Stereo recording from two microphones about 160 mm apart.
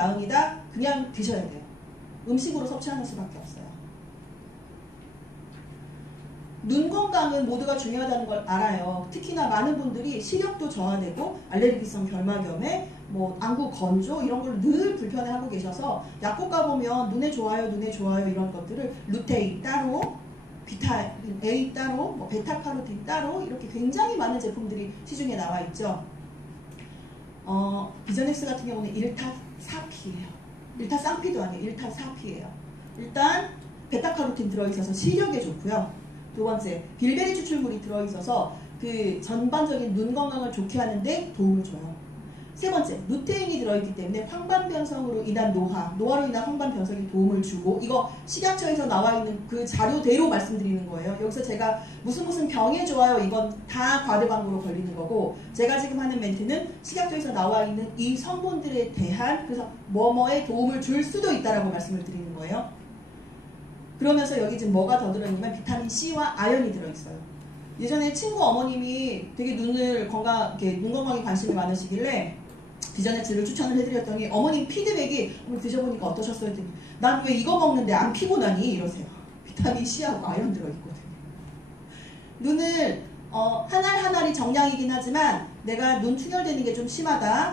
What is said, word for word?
다음이다. 그냥 드셔야 돼요. 음식으로 섭취하는 수밖에 없어요. 눈 건강은 모두가 중요하다는 걸 알아요. 특히나 많은 분들이 시력도 저하되고 알레르기성 결막염에 뭐 안구 건조 이런 걸 늘 불편해하고 계셔서 약국 가보면 눈에 좋아요 눈에 좋아요 이런 것들을 루테인 따로 비타민 A 따로 뭐 베타카로틴 따로 이렇게 굉장히 많은 제품들이 시중에 나와 있죠. 어, 비전엑스 같은 경우는 일타사피예요. 일타쌍피도 아니에요. 일타사피예요. 일단 베타카로틴 들어있어서 시력에 좋고요. 두 번째, 빌베리 추출물이 들어있어서 그 전반적인 눈 건강을 좋게 하는데 도움을 줘요. 세 번째, 루테인이 들어있기 때문에 황반변성으로 인한 노화, 노화로 인한 황반변성에 도움을 주고, 이거 식약처에서 나와 있는 그 자료대로 말씀드리는 거예요. 여기서 제가 무슨 무슨 병에 좋아요 이건 다 과대광고로 걸리는 거고, 제가 지금 하는 멘트는 식약처에서 나와 있는 이 성분들에 대한, 그래서 뭐뭐에 도움을 줄 수도 있다라고 말씀을 드리는 거예요. 그러면서 여기 지금 뭐가 더 들어있냐면 비타민 C와 아연이 들어있어요. 예전에 친구 어머님이 되게 눈을 건강, 이렇게 눈 건강에 관심이 많으시길래 비전엑스를 추천을 해드렸더니 어머님 피드백이 오늘 드셔보니까 어떠셨어요? 했더니 난 왜 이거 먹는데 안 피곤하니? 이러세요. 비타민 C하고 아연 들어있거든요. 눈을 어, 한 알 한 알이 정량이긴 하지만 내가 눈 충혈되는 게 좀 심하다.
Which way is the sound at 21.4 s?
20° left (ahead or behind).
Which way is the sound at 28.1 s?
20° left (ahead or behind).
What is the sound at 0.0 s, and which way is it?
A woman's voice, 20° left (ahead or behind).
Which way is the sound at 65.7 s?
20° left (ahead or behind).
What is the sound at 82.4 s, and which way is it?
A woman's voice, 20° left (ahead or behind).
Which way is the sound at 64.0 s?
20° left (ahead or behind).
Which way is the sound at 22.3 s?
20° left (ahead or behind).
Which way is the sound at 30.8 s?
20° left (ahead or behind).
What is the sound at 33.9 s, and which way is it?
A woman's voice, 20° left (ahead or behind).